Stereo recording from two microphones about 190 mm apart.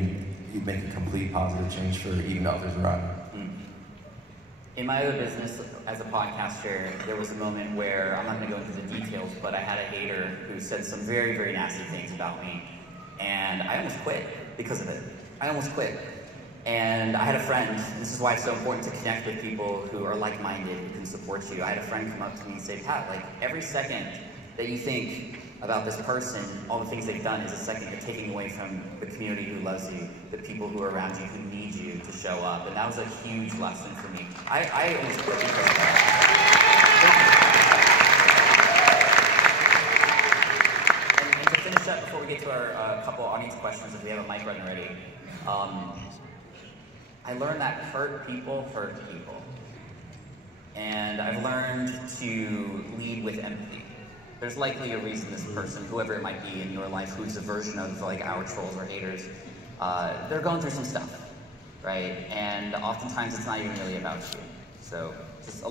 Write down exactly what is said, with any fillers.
you make a complete positive change for even others around you. Mm. In my other business as a podcaster, there was a moment where, I'm not going to go into the details, but I had a hater who said some very, very nasty things about me. And I almost quit because of it. I almost quit. And I had a friend, and this is why it's so important to connect with people who are like-minded, who can support you. I had a friend come up to me and say, Pat, like, every second that you think about this person, all the things they've done is a second you're taking away from the community who loves you, the people who are around you who need you to show up. And that was a huge lesson for me. I, I almost quit because of that. And, and to finish up, before we get to our uh, couple audience questions, if we have a mic running ready, um, I learned that hurt people hurt people. And I've learned to lead with empathy. There's likely a reason this person, whoever it might be in your life, who's a version of like our trolls or haters, uh, they're going through some stuff, right? And oftentimes it's not even really about you. So just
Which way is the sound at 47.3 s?
20° right (ahead or behind).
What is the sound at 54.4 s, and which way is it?
A man's voice, 20° right (ahead or behind).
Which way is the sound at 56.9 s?
20° right (ahead or behind).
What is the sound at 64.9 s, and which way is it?
A man's voice, 20° right (ahead or behind).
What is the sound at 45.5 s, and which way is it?
A man's voice, 15° right (ahead or behind).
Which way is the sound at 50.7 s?
20° right (ahead or behind).